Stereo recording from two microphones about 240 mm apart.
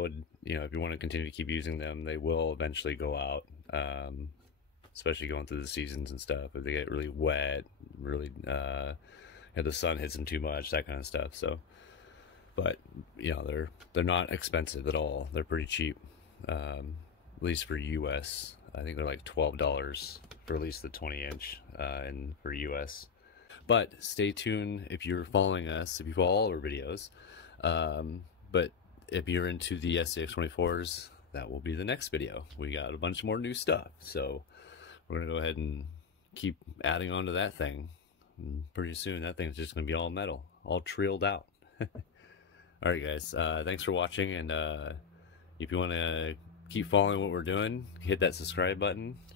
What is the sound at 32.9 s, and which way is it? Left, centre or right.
Speech, left.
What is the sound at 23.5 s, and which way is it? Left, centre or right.
Speech, left.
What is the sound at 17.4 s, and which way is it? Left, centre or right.
Speech, left.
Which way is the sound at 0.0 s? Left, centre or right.
Left.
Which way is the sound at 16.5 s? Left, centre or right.
Left.